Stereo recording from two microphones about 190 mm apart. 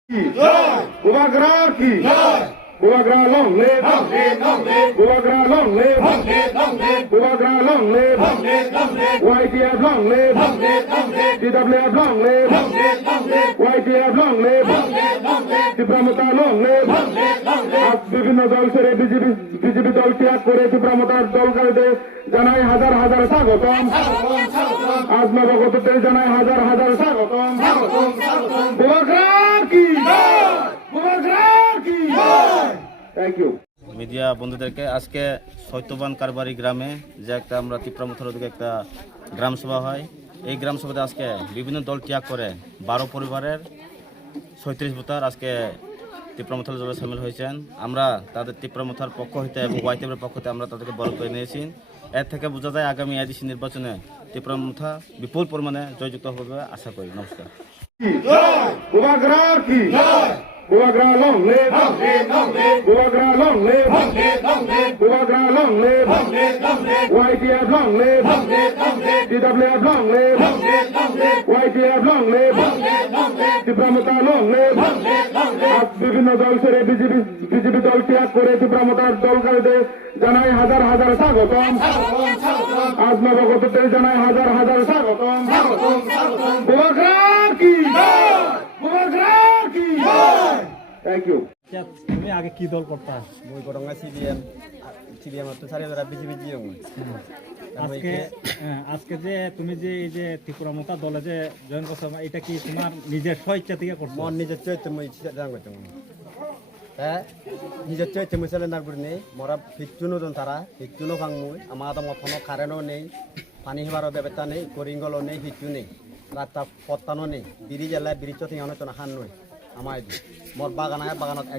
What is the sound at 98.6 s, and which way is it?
Speech, 60° left (ahead or behind).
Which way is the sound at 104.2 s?
20° left (ahead or behind).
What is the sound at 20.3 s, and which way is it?
Speech, 55° right (ahead or behind).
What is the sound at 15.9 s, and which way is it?
A man's voice, 55° right (ahead or behind).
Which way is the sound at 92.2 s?
50° left (ahead or behind).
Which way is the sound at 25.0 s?
60° right (ahead or behind).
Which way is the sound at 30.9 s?
60° right (ahead or behind).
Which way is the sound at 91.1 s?
60° right (ahead or behind).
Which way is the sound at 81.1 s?
60° right (ahead or behind).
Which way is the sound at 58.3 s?
50° right (ahead or behind).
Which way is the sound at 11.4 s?
60° right (ahead or behind).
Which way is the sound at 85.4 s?
45° right (ahead or behind).